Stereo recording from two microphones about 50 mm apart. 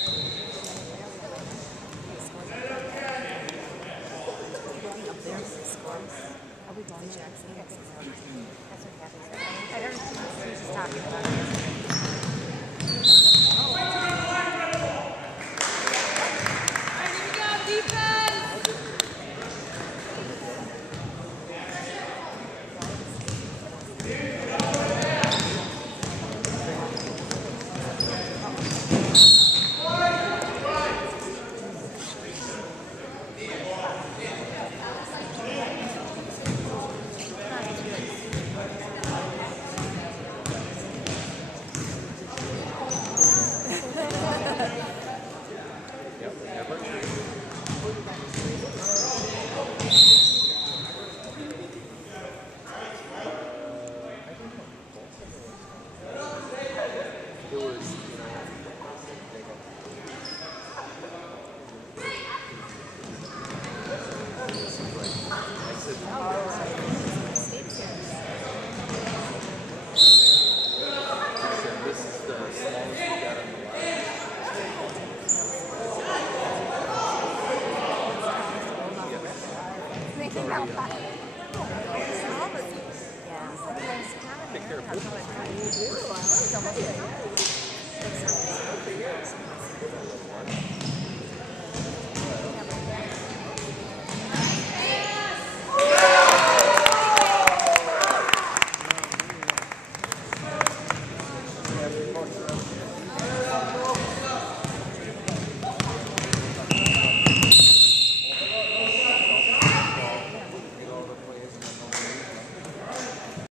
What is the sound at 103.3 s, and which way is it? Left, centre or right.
Basketball bounce, left.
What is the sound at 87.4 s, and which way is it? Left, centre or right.
Whip, left.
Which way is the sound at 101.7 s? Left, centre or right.
Left.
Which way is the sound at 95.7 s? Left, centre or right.
Left.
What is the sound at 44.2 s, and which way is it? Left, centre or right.
Chatter, right.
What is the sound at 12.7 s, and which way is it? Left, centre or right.
Basketball bounce, centre.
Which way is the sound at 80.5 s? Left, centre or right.
Centre.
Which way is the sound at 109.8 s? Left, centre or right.
Left.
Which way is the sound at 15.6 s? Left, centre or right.
Centre.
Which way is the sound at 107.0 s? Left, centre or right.
Centre.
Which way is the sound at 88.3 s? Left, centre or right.
Right.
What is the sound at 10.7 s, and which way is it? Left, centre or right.
Basketball bounce, centre.